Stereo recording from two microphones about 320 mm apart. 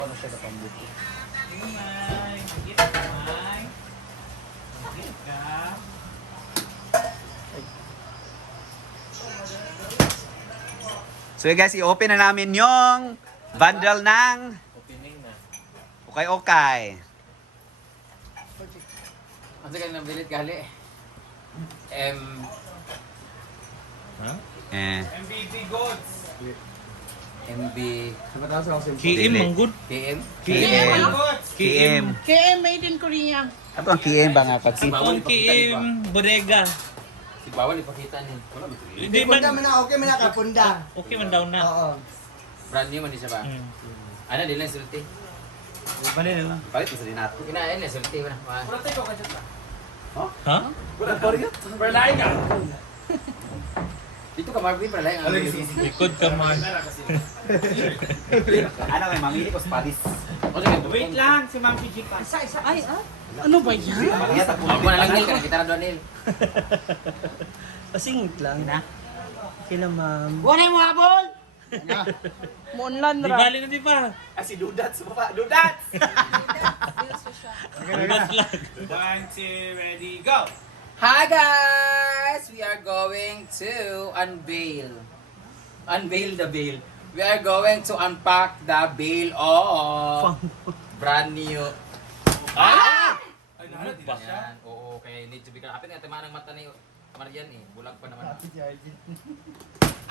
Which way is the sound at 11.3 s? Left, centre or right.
Centre.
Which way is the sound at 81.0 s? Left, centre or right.
Centre.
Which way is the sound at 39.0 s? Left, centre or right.
Left.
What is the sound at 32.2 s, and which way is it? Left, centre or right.
A woman's voice, right.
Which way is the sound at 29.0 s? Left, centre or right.
Left.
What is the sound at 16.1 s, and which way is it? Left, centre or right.
Speech, centre.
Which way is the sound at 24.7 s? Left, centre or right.
Centre.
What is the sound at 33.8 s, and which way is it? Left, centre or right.
A man's voice, centre.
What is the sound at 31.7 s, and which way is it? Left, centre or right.
Speech, centre.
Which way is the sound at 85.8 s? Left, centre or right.
Centre.